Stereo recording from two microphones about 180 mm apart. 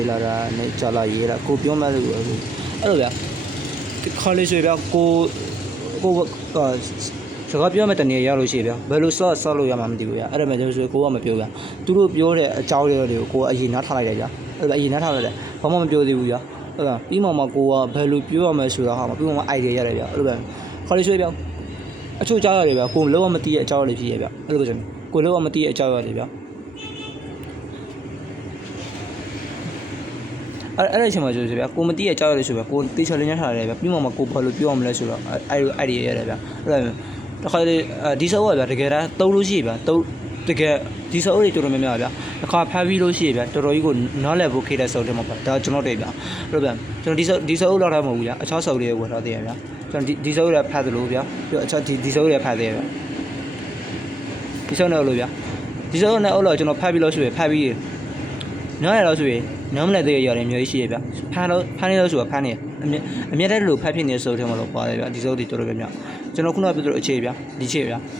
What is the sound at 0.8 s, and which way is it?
Speech, 20° right (ahead or behind).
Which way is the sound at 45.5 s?
Centre (ahead or behind).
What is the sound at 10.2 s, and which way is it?
Speech, 30° right (ahead or behind).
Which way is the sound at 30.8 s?
20° right (ahead or behind).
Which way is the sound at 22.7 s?
25° right (ahead or behind).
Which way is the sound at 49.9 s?
10° right (ahead or behind).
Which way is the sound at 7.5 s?
10° right (ahead or behind).